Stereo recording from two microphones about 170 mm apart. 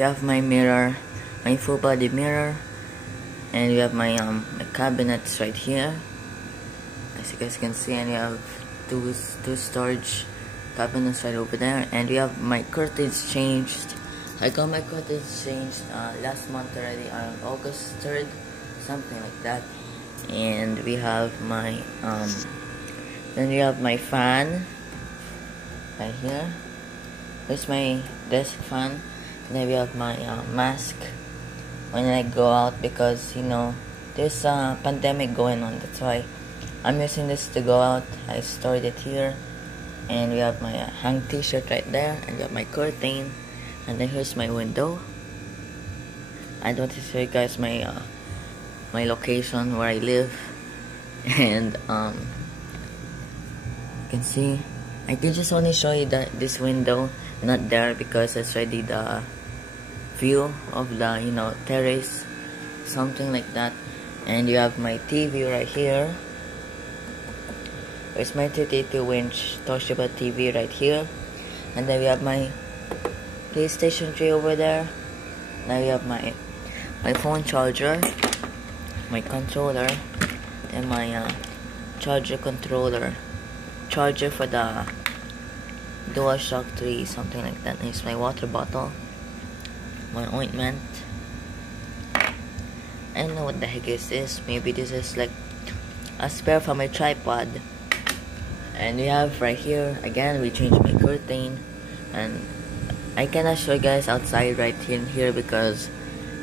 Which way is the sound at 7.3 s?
15° left (ahead or behind).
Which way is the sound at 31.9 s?
5° left (ahead or behind).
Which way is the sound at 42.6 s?
10° left (ahead or behind).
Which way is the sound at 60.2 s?
10° left (ahead or behind).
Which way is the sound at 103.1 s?
Centre (ahead or behind).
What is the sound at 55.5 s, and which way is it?
Speech, 40° left (ahead or behind).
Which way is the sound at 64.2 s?
25° left (ahead or behind).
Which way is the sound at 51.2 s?
15° left (ahead or behind).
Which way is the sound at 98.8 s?
5° left (ahead or behind).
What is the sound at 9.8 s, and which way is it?
Speech, 5° left (ahead or behind).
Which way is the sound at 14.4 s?
65° left (ahead or behind).